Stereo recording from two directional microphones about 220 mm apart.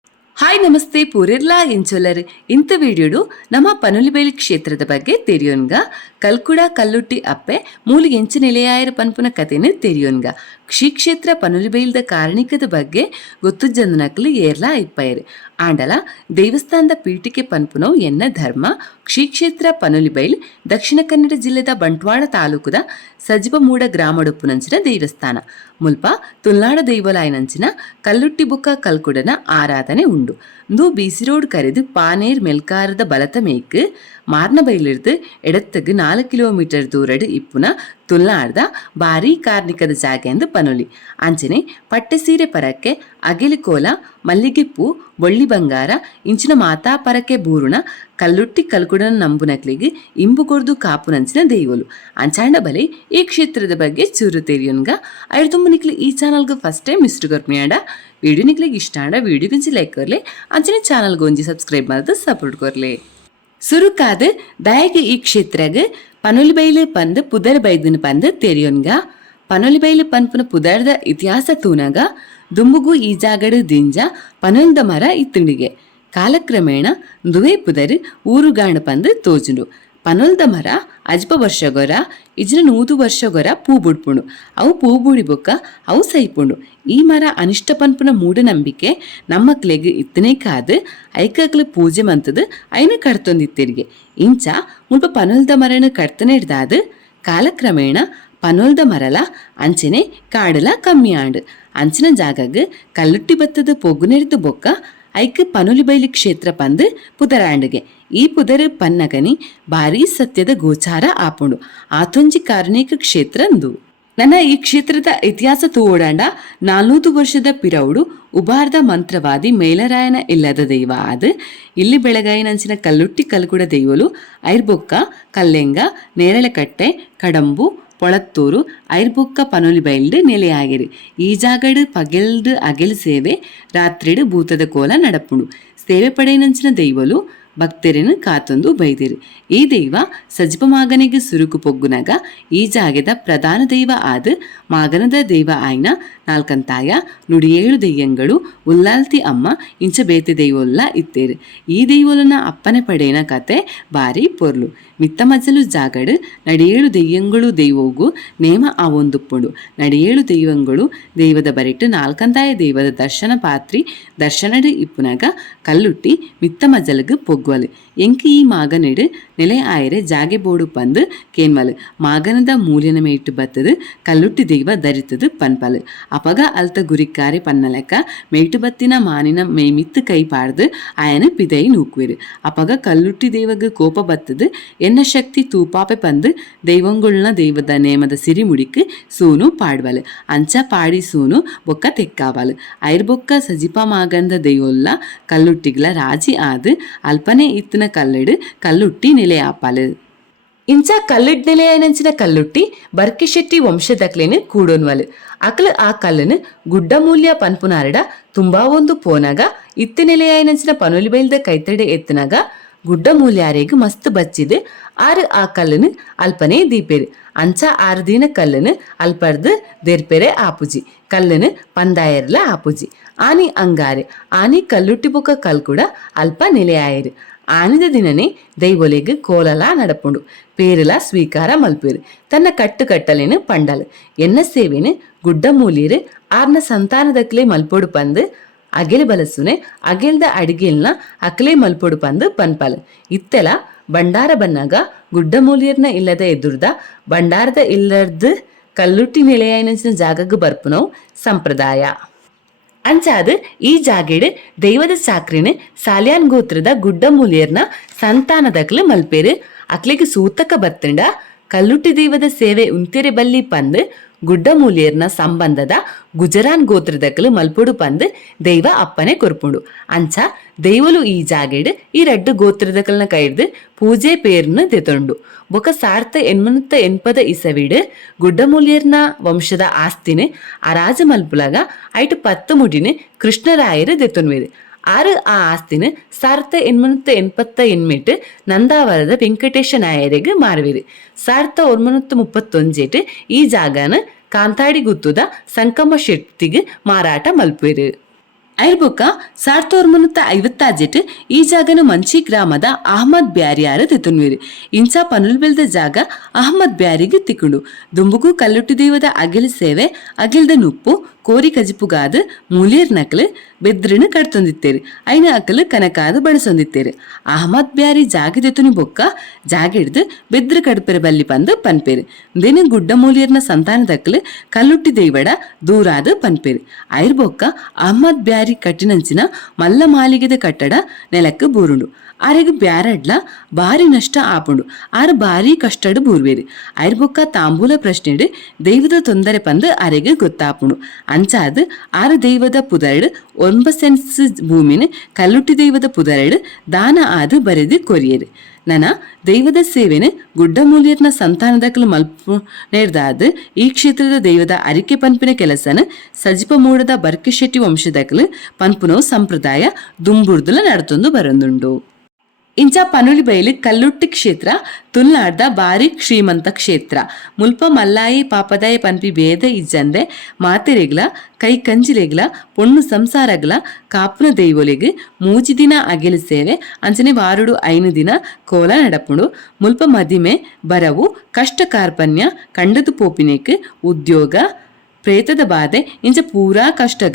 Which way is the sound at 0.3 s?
50° left (ahead or behind).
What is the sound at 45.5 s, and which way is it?
Speech, 50° left (ahead or behind).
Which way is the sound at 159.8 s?
50° left (ahead or behind).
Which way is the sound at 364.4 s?
45° left (ahead or behind).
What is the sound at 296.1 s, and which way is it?
Speech, 40° left (ahead or behind).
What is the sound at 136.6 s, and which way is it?
Speech, 45° left (ahead or behind).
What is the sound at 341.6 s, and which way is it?
Speech, 50° left (ahead or behind).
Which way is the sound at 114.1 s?
45° left (ahead or behind).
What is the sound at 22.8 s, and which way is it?
Speech, 50° left (ahead or behind).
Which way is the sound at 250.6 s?
45° left (ahead or behind).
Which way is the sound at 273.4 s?
40° left (ahead or behind).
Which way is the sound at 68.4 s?
50° left (ahead or behind).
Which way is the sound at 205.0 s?
45° left (ahead or behind).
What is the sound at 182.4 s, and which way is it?
Speech, 50° left (ahead or behind).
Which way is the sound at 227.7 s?
45° left (ahead or behind).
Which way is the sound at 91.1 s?
50° left (ahead or behind).